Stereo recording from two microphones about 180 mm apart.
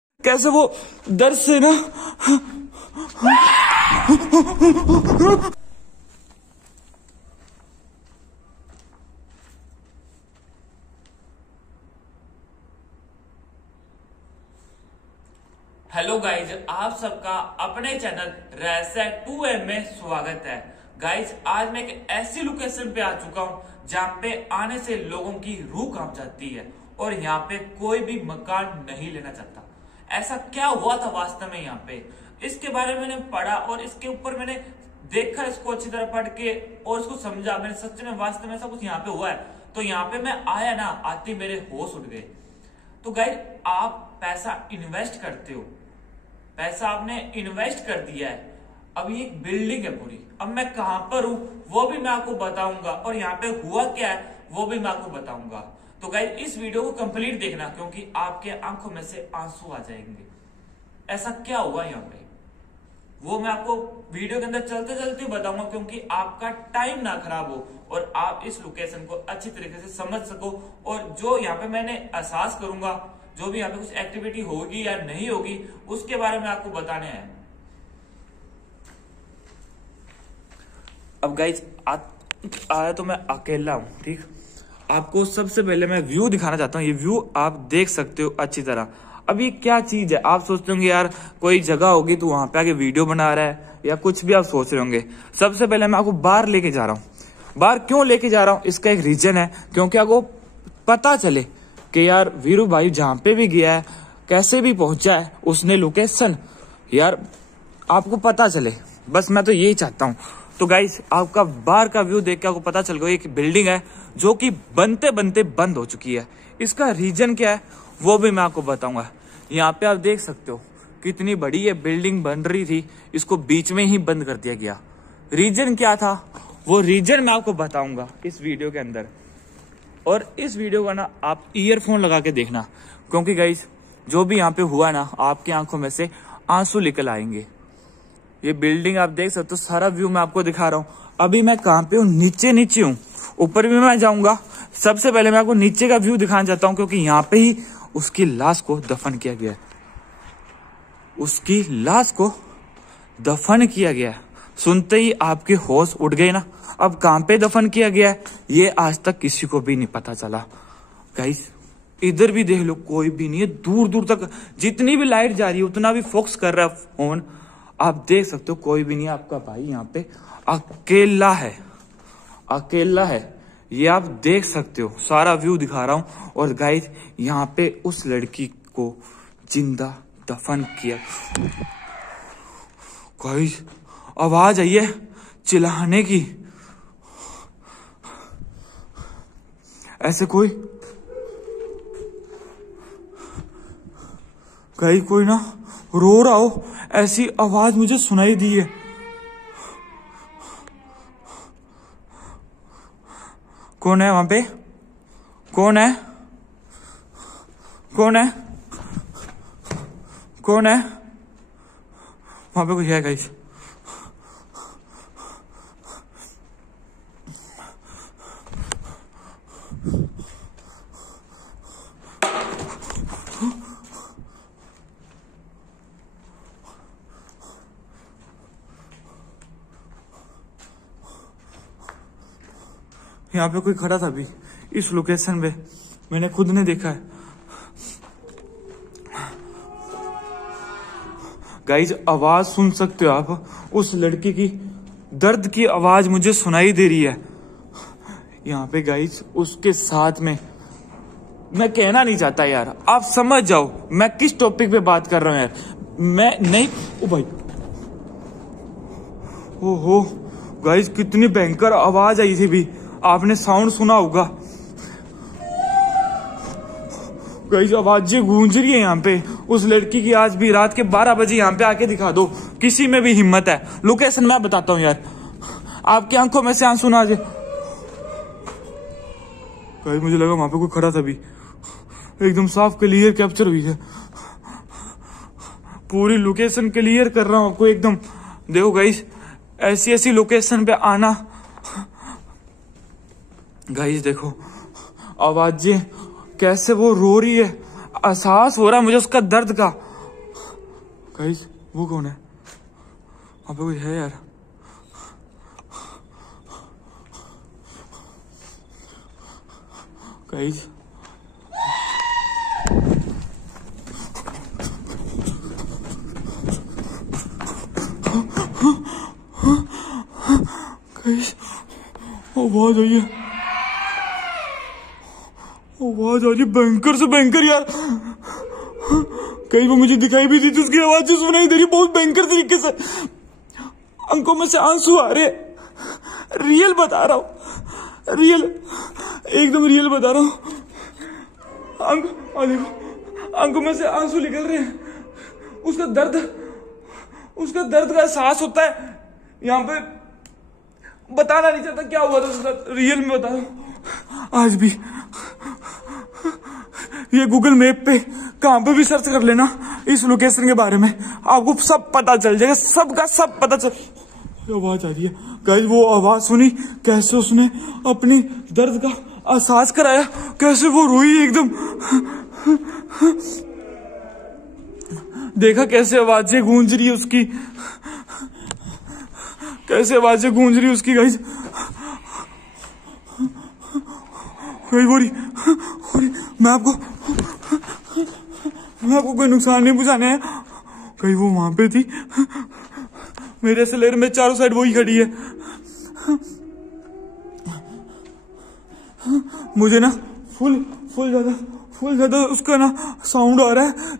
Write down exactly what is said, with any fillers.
कैसे वो दर्द से ना हेलो गाइज, आप सबका अपने चैनल रहस्य टू एम में स्वागत है। गाइज, आज मैं एक ऐसी लोकेशन पे आ चुका हूँ जहाँ पे आने से लोगों की रूह कांप जाती है और यहाँ पे कोई भी मकान नहीं लेना चाहता। ऐसा क्या हुआ था वास्तव में यहाँ पे, इसके बारे में मैंने पढ़ा और इसके ऊपर मैंने देखा, इसको अच्छी तरह पढ़ के और इसको समझा। मैंने सच में वास्तव में ऐसा कुछ यहाँ पे हुआ है। तो यहाँ पे मैं आया ना, आते मेरे होश उड़ गए। तो गाइज, आप पैसा इन्वेस्ट करते हो, पैसा आपने इन्वेस्ट कर दिया है, अब ये एक बिल्डिंग है पूरी। अब मैं कहां पर हूं वो भी मैं आपको बताऊंगा और यहाँ पे हुआ क्या है वो भी मैं आपको बताऊंगा। तो गाइस, इस वीडियो को कंप्लीट देखना क्योंकि आपके आंखों में से आंसू आ जाएंगे। ऐसा क्या हुआ यहाँ पे वो मैं आपको वीडियो के अंदर चलते चलते बताऊंगा, क्योंकि आपका टाइम ना खराब हो और आप इस लोकेशन को अच्छी तरीके से समझ सको। और जो यहाँ पे मैंने एहसास करूंगा, जो भी यहाँ पे कुछ एक्टिविटी होगी या नहीं होगी, उसके बारे में आपको बताने हैं। अब गाइज, आया तो मैं अकेला हूं, ठीक। आपको सबसे पहले मैं व्यू दिखाना चाहता हूं। ये व्यू आप देख सकते हो अच्छी तरह। अब ये क्या चीज है, आप सोचते होंगे यार कोई जगह होगी तो वहां पे आके वीडियो बना रहा है या कुछ भी आप सोच रहे होंगे। सबसे पहले मैं आपको बाहर लेके जा रहा हूँ। बाहर क्यों लेके जा रहा हूँ, इसका एक रीजन है, क्योंकि आपको पता चले कि यार वीरू भाई जहां पे भी गया है, कैसे भी पहुंचा है, उसने लोकेशन यार आपको पता चले। बस मैं तो यही चाहता हूं। तो गाइस, आपका बाहर का व्यू देख के आपको पता चल गया, एक बिल्डिंग है जो कि बनते बनते बंद हो चुकी है। इसका रीजन क्या है वो भी मैं आपको बताऊंगा। यहाँ पे आप देख सकते हो कितनी बड़ी ये बिल्डिंग बन रही थी, इसको बीच में ही बंद कर दिया गया। रीजन क्या था वो रीजन मैं आपको बताऊंगा इस वीडियो के अंदर। और इस वीडियो का ना आप ईयरफोन लगा के देखना, क्योंकि गाइस जो भी यहाँ पे हुआ ना, आपकी आंखों में से आंसू निकल आएंगे। ये बिल्डिंग आप देख सकते हो, सारा व्यू मैं आपको दिखा रहा हूँ। अभी मैं कहाँ पे हूँ, नीचे नीचे हूँ, ऊपर भी मैं जाऊंगा। सबसे पहले मैं आपको नीचे का व्यू दिखाना चाहता हूँ, क्योंकि यहाँ पे ही उसकी लाश को दफन किया गया है। उसकी लाश को दफन किया गया है। सुनते ही आपके होश उड़ गए ना। अब कहाँ पे दफन किया गया है ये आज तक किसी को भी नहीं पता चला। गाइस, इधर भी देख लो, कोई भी नहीं है। दूर दूर तक जितनी भी लाइट जा रही है उतना भी फोकस कर रहा है फोन, आप देख सकते हो कोई भी नहीं। आपका भाई यहाँ पे अकेला है, अकेला है। ये आप देख सकते हो, सारा व्यू दिखा रहा हूं। और गाइस, यहाँ पे उस लड़की को जिंदा दफन किया। गाइस, आवाज आई है चिल्लाने की, ऐसे कोई कहीं कोई ना रो रहा हो, ऐसी आवाज मुझे सुनाई दी है। कौन है वहां पे, कौन है, कौन है, कौन है? वहां पे कुछ है गाइस। यहाँ पे कोई खड़ा था अभी इस लोकेशन पे, मैंने खुद ने देखा है गाइज। आवाज सुन सकते हो आप, उस लड़की की दर्द की आवाज मुझे सुनाई दे रही है यहाँ पे गाइज। उसके साथ में मैं कहना नहीं चाहता यार, आप समझ जाओ मैं किस टॉपिक पे बात कर रहा हूं यार। मैं नहीं ओ भाई, ओहो गाइज कितनी भयंकर आवाज आई थी भी, आपने साउंड सुना होगा गाइस। आवाजें गूंज रही है यहाँ पे उस लड़की की। आज भी रात के बारह बजे यहाँ पे आके दिखा दो, किसी में भी हिम्मत है। लोकेशन मैं बताता हूँ यार, आपकी आंखों में से आंसू ना आ जाए गाइस। मुझे लगा वहां पे कोई खड़ा था भी, एकदम साफ क्लियर कैप्चर हुई है, पूरी लोकेशन क्लियर कर रहा हूँ आपको एकदम। देखो गाइस ऐसी ऐसी लोकेशन पे आना गाइस, देखो आवाजें कैसे वो रो रही है, एहसास हो रहा है मुझे उसका दर्द का। गाइस वो कौन है? वहां पे कोई है यार। गाइस गाइस आवाज आई है, आवाज आ रही भयंकर से भयंकर यार। कहीं वो मुझे दिखाई भी दी थी, उसकी आवाज सुनाई दे रही बहुत भयंकर तरीके से। आंखों में से आंसू आ रहे, रियल बता रहा हूँ, रियल एकदम रियल बता रहा हूँ। देखो आंखों में से आंसू निकल रहे हैं। उसका दर्द, उसका दर्द का एहसास होता है यहाँ पे, बताना नहीं चाहता क्या हुआ था उसका, रियल में बता रहा हूँ। आज भी ये गूगल मैप पे कहां पे भी सर्च कर लेना इस लोकेशन के बारे में, आपको सब पता चल जाएगा, सबका सब पता चल। आवाज आ रही है गाइस, वो आवाज सुनी कैसे उसने अपनी दर्द का एहसास कराया, कैसे वो रोई एकदम। देखा कैसे आवाजें गूंज रही है उसकी, कैसे आवाजें गूंज रही है उसकी गाइस। बोरी, बोरी, मैं आपको मैं आपको कोई नुकसान नहीं पहुंचाने है। कहीं वो वहां पे थी, मेरे सलेर में चारों साइड वही खड़ी है। मुझे ना फुल फुल ज्यादा फुल ज्यादा उसका ना साउंड आ रहा है,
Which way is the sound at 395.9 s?
20° right (ahead or behind).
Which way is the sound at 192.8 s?
Centre (ahead or behind).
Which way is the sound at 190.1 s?
20° left (ahead or behind).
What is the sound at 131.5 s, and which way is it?
A man's voice, 90° left.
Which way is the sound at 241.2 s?
15° left (ahead or behind).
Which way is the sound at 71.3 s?
Centre (ahead or behind).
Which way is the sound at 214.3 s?
20° right (ahead or behind).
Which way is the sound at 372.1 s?
15° left (ahead or behind).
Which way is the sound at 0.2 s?
20° left (ahead or behind).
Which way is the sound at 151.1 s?
10° right (ahead or behind).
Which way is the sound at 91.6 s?
15° right (ahead or behind).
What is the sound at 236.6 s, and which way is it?
A man's voice, 10° right (ahead or behind).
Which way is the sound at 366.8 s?
25° right (ahead or behind).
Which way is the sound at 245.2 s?
15° left (ahead or behind).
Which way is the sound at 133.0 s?
10° right (ahead or behind).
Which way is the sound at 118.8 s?
5° right (ahead or behind).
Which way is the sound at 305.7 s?
Centre (ahead or behind).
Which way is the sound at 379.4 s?
Centre (ahead or behind).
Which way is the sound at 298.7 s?
Centre (ahead or behind).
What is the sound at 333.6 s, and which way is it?
A man's voice, 30° left (ahead or behind).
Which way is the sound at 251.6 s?
30° left (ahead or behind).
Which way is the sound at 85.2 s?
90° right.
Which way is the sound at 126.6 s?
45° left (ahead or behind).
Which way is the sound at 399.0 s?
25° right (ahead or behind).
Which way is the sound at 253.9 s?
20° left (ahead or behind).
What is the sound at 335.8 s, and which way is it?
Gasp, 25° left (ahead or behind).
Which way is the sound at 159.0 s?
10° left (ahead or behind).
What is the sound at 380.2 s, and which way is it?
A man's voice, 5° left (ahead or behind).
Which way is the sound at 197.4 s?
25° right (ahead or behind).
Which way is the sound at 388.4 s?
20° right (ahead or behind).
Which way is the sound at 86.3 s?
Centre (ahead or behind).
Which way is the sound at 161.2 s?
10° right (ahead or behind).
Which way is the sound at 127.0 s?
70° left (ahead or behind).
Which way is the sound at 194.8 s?
15° right (ahead or behind).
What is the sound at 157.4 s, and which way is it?
A man's voice, centre (ahead or behind).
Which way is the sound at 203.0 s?
Centre (ahead or behind).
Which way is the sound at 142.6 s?
10° right (ahead or behind).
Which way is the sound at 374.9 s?
10° right (ahead or behind).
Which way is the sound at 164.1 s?
Centre (ahead or behind).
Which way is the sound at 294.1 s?
15° left (ahead or behind).